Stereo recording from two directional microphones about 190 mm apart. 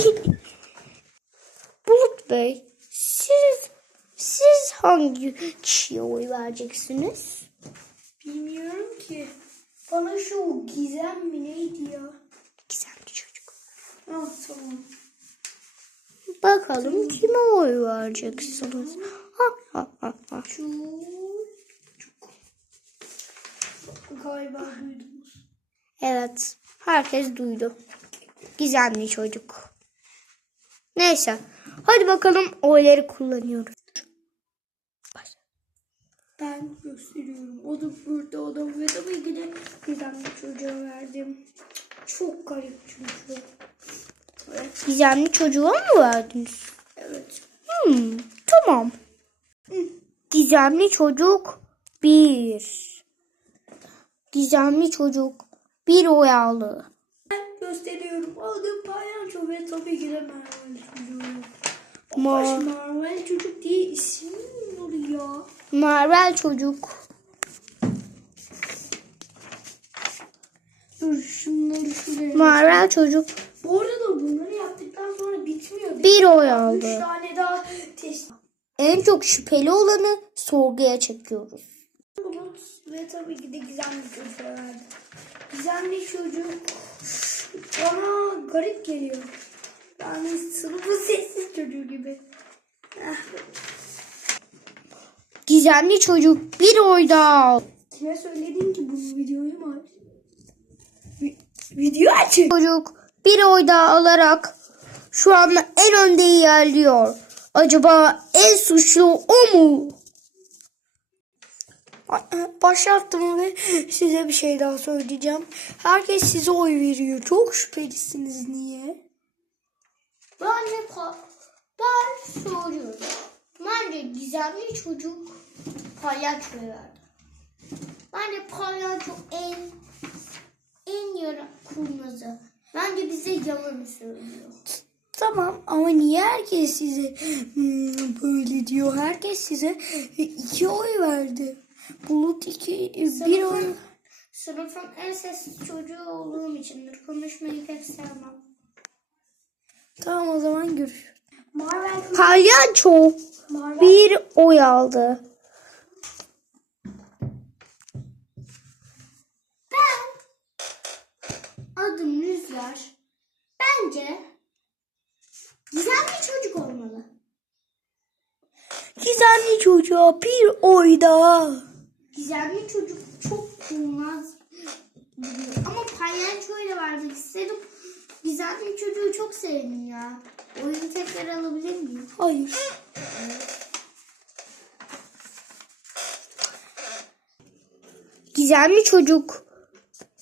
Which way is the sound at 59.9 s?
15° left (ahead or behind).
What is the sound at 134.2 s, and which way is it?
Speech, 20° right (ahead or behind).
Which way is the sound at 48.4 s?
5° right (ahead or behind).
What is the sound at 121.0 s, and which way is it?
A child's voice, centre (ahead or behind).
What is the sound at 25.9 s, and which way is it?
A woman's voice, 5° left (ahead or behind).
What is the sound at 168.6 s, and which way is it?
Speech, 10° right (ahead or behind).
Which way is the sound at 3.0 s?
Centre (ahead or behind).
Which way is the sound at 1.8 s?
10° right (ahead or behind).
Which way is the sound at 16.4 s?
5° left (ahead or behind).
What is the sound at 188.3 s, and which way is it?
Speech, 15° right (ahead or behind).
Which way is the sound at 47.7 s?
10° left (ahead or behind).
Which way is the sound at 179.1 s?
10° left (ahead or behind).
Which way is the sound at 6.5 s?
Centre (ahead or behind).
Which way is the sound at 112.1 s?
15° right (ahead or behind).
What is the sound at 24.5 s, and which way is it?
A man's voice, 5° left (ahead or behind).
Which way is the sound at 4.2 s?
Centre (ahead or behind).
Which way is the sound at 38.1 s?
10° left (ahead or behind).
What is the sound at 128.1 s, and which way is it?
A child's voice, centre (ahead or behind).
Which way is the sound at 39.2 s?
10° left (ahead or behind).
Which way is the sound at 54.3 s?
15° right (ahead or behind).